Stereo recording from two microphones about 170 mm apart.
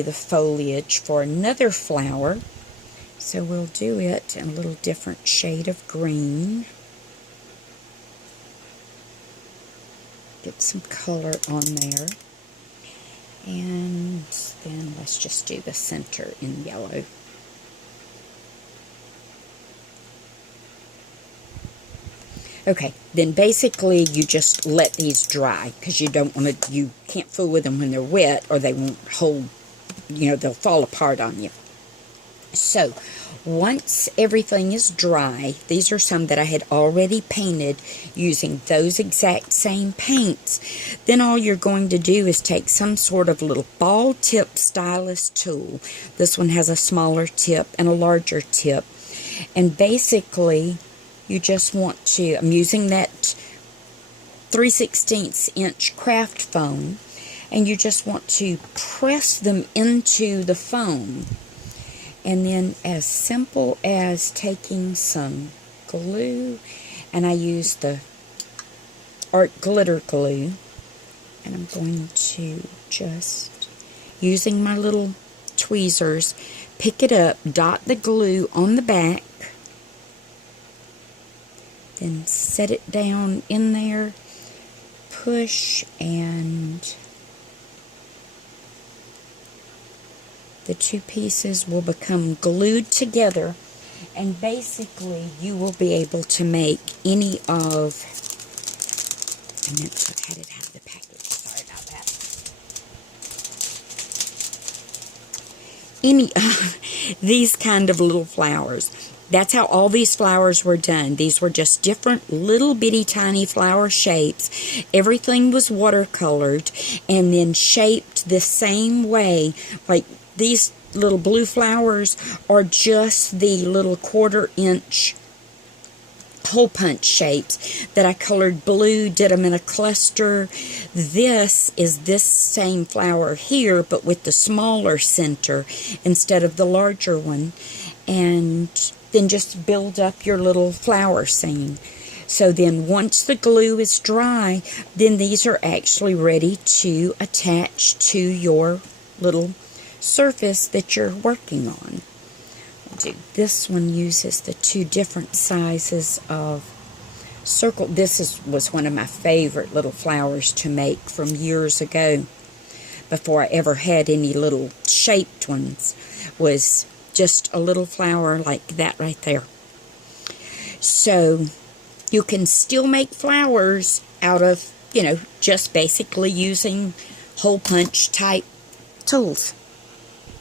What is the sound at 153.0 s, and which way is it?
Speech, 55° left (ahead or behind).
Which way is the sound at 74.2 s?
55° left (ahead or behind).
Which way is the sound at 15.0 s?
50° left (ahead or behind).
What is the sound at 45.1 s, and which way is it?
Speech, 55° left (ahead or behind).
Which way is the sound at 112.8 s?
50° left (ahead or behind).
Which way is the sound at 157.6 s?
50° left (ahead or behind).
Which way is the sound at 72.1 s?
50° left (ahead or behind).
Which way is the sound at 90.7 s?
50° left (ahead or behind).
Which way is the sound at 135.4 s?
50° left (ahead or behind).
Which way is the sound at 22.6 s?
55° left (ahead or behind).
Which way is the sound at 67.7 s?
55° left (ahead or behind).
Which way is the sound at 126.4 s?
50° left (ahead or behind).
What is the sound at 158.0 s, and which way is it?
Speech, 55° left (ahead or behind).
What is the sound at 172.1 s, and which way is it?
Speech, 55° left (ahead or behind).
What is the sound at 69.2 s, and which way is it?
Speech, 50° left (ahead or behind).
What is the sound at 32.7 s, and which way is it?
Speech, 55° left (ahead or behind).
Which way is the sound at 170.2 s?
50° left (ahead or behind).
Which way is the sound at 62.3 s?
55° left (ahead or behind).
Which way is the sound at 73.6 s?
50° left (ahead or behind).